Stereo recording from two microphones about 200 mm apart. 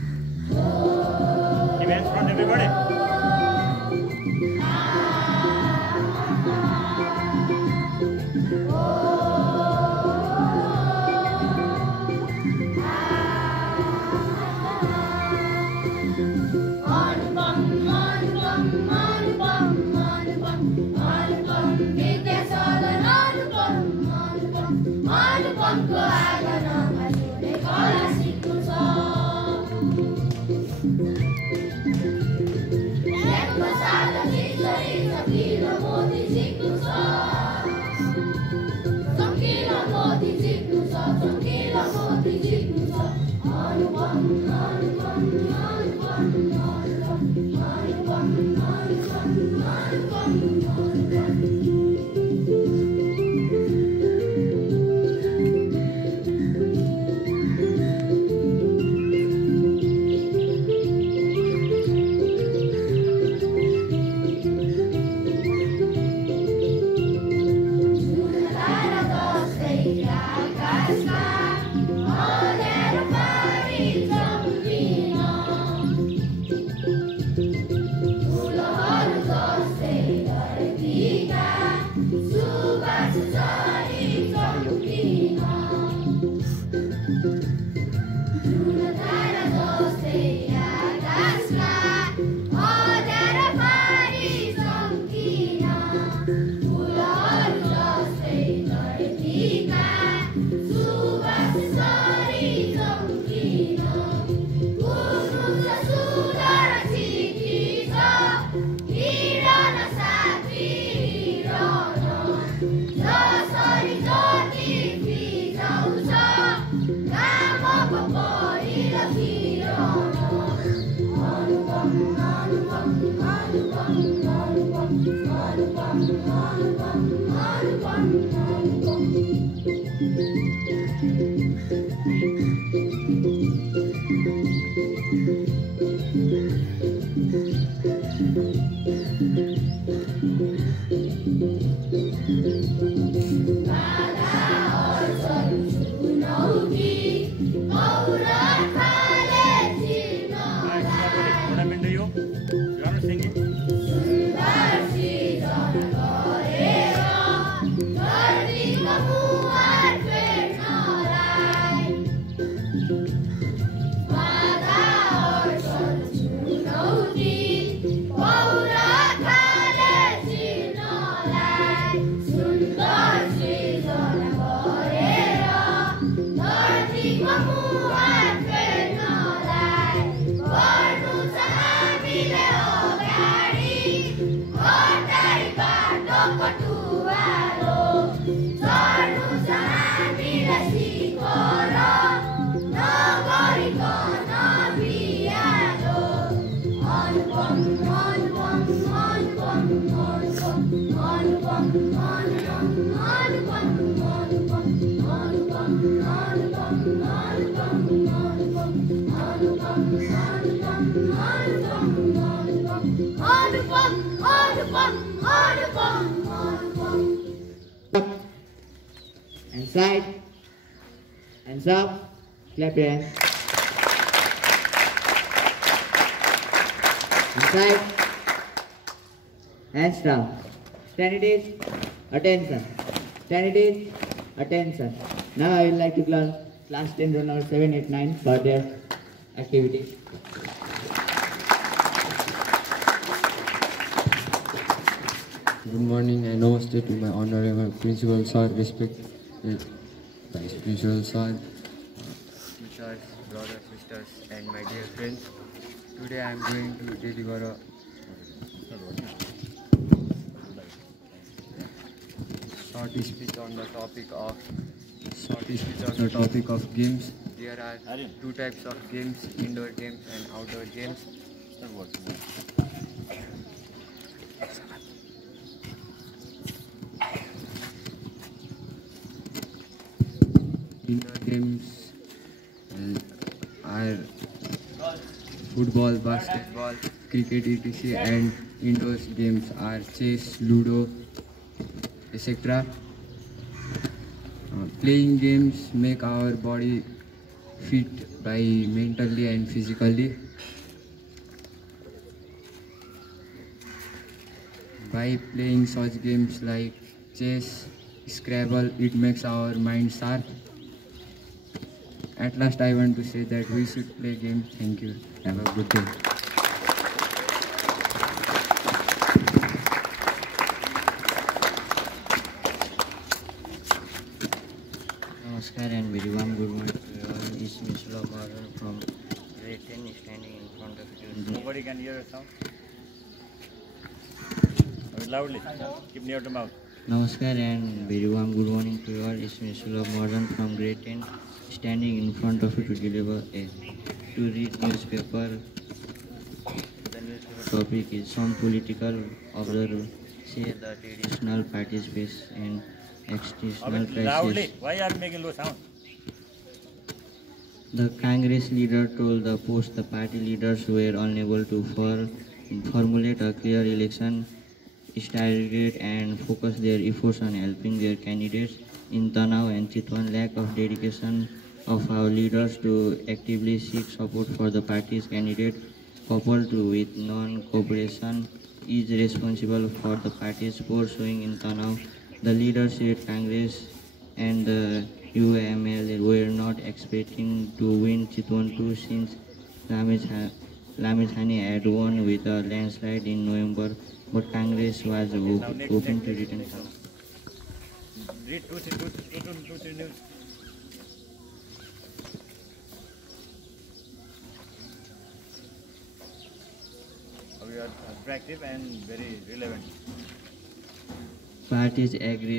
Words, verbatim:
Keep hands front, everybody. And side. Hands up. Clap your hands. Inside. Hands down. Candidates, attention. Candidates, attention. Now I would like to class class ten roll number seven, eight, nine for their activities. Good morning and namaste to my honorable principal sir, respected vice principal sir, teachers, brothers, sisters, and my dear friends. Today I am going to deliver a short speech on the topic of short speech on the topic of games. There are two types of games: indoor games and outdoor games. Indoor games are football, basketball, cricket, et cetera. And indoor games are chess, ludo, et cetera. Uh, playing games make our body fit by mentally and physically. By playing such games like chess, Scrabble, it makes our mind sharp. At last, I want to say that we should play games. Thank you. Have a good day. Namaskar and very warm good morning to everyone. It's Mister Maran from grade ten standing in front of you. Nobody can hear a sound. Loudly. Keep near the mouth. Namaskar and very warm good morning to all. It's Mister Maran from grade ten standing in front of you to deliver a to read newspaper. The newspaper topic is some political observers say the traditional parties face an existential crisis. Loudly. Why are you making low sound? The Congress leader told the Post the party leaders were unable to for, formulate a clear election strategy and focus their efforts on helping their candidates in Tanav and Chitwan. Lack of dedication of our leaders to actively seek support for the party's candidate, coupled with non-cooperation, is responsible for the party's poor showing in Tanav. The leaders said Congress and the U M L were not expecting to win Chitwan too, since Lamithani had won with a landslide in November, but Congress was open to return. Read two, two, two, two, two, two news. We are attractive and very relevant. Parties agree.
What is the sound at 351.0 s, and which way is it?
Speech, 50° left (ahead or behind).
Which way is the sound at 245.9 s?
25° left (ahead or behind).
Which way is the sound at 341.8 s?
50° left (ahead or behind).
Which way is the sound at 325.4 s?
55° left (ahead or behind).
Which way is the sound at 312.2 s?
45° left (ahead or behind).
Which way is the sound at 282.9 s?
45° left (ahead or behind).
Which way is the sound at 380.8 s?
50° left (ahead or behind).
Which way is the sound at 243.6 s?
5° left (ahead or behind).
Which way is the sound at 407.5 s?
15° right (ahead or behind).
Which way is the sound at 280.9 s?
45° left (ahead or behind).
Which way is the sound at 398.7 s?
50° left (ahead or behind).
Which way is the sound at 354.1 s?
10° right (ahead or behind).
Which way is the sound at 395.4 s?
15° right (ahead or behind).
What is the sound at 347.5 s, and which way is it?
Speech, 55° left (ahead or behind).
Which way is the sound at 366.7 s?
50° left (ahead or behind).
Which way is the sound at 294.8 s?
50° left (ahead or behind).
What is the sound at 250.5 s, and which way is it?
Speech, 25° left (ahead or behind).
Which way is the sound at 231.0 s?
45° right (ahead or behind).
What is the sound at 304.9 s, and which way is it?
Speech, 45° left (ahead or behind).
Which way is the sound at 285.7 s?
45° left (ahead or behind).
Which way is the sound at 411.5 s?
55° left (ahead or behind).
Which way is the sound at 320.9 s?
10° right (ahead or behind).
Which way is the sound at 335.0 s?
10° right (ahead or behind).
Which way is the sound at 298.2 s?
50° left (ahead or behind).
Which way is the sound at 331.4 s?
15° right (ahead or behind).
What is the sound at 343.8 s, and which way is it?
Speech, 50° left (ahead or behind).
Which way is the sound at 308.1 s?
45° left (ahead or behind).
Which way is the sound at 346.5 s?
50° left (ahead or behind).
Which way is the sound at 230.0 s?
55° right (ahead or behind).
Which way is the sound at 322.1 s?
35° left (ahead or behind).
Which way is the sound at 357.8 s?
55° left (ahead or behind).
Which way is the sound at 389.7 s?
50° left (ahead or behind).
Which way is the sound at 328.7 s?
55° left (ahead or behind).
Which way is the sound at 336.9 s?
55° left (ahead or behind).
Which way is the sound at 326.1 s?
55° left (ahead or behind).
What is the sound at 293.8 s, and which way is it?
Vehicle, 50° left (ahead or behind).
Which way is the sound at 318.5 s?
20° right (ahead or behind).